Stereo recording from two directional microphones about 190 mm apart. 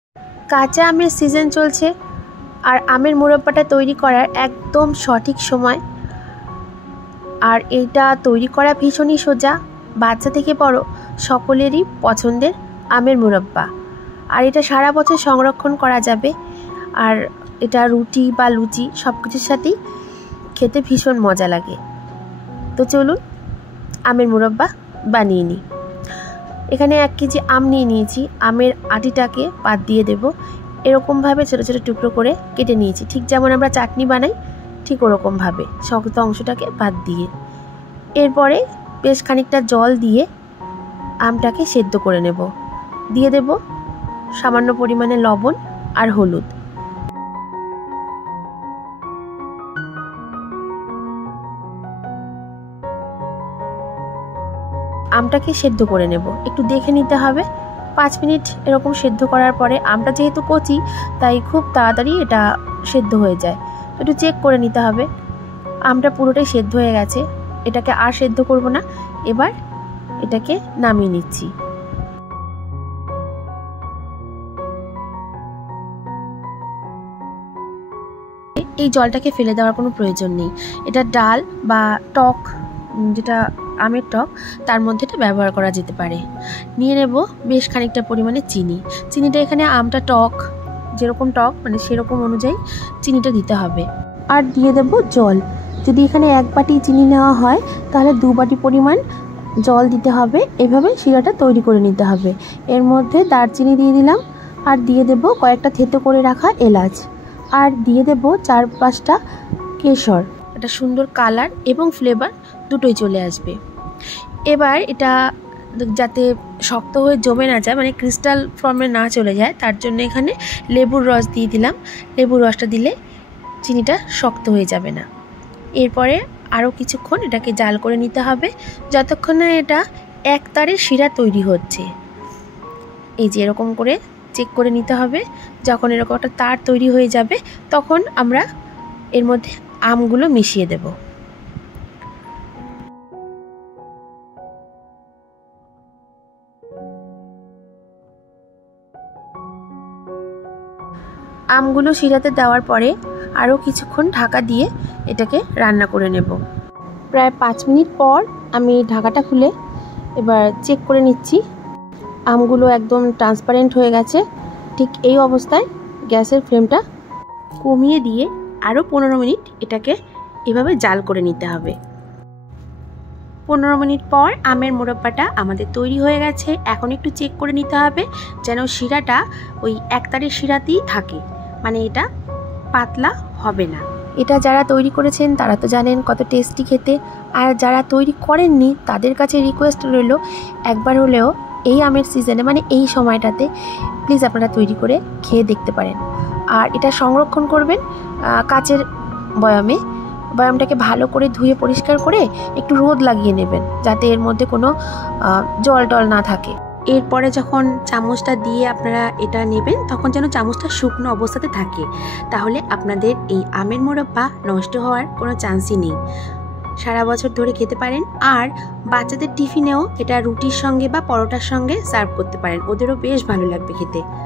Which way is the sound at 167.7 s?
10° left (ahead or behind).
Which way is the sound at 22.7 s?
10° left (ahead or behind).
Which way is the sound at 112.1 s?
10° left (ahead or behind).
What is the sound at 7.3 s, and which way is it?
Speech, 10° left (ahead or behind).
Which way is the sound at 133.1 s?
10° left (ahead or behind).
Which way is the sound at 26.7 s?
10° left (ahead or behind).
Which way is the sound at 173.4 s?
5° left (ahead or behind).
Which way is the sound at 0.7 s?
5° left (ahead or behind).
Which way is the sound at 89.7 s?
10° left (ahead or behind).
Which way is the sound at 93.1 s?
10° left (ahead or behind).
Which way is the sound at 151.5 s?
15° left (ahead or behind).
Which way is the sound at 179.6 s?
5° left (ahead or behind).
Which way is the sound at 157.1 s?
25° left (ahead or behind).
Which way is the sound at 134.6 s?
10° left (ahead or behind).